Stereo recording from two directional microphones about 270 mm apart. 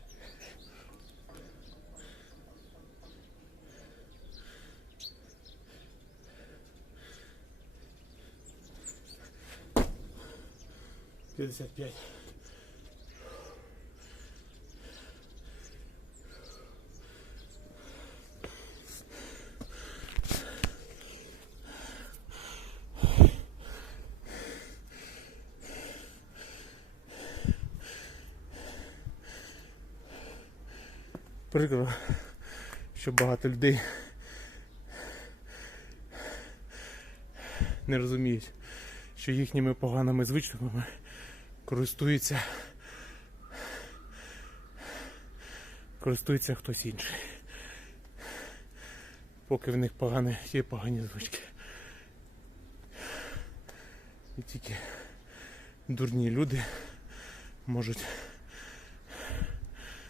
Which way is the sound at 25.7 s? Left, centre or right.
Left.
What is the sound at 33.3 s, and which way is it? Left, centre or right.
Gasp, centre.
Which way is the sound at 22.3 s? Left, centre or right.
Right.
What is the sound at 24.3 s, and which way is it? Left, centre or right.
Snort, left.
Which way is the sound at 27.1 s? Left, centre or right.
Centre.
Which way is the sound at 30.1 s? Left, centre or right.
Left.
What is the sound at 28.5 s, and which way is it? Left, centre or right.
Gasp, left.